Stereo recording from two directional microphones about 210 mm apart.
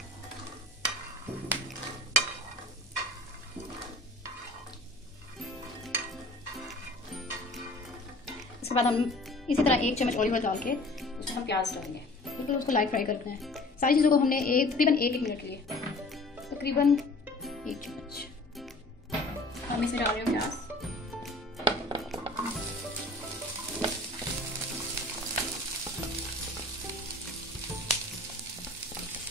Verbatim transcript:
इसके बाद हम इसी तरह एक चम्मच ऑलिव ऑयल डाल के उसमें हम प्याज डालेंगे, बिल्कुल उसको लाइट फ्राई करना है। सारी चीज़ों को हमने एक तकरीबन एक एक मिनट के लिए, तकरीबन एक चम्मच हम इसमें डाल रहे हैं प्याज।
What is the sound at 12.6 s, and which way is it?
A woman's voice, 40° left (ahead or behind).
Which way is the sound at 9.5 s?
35° left (ahead or behind).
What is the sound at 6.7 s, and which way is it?
Music, centre (ahead or behind).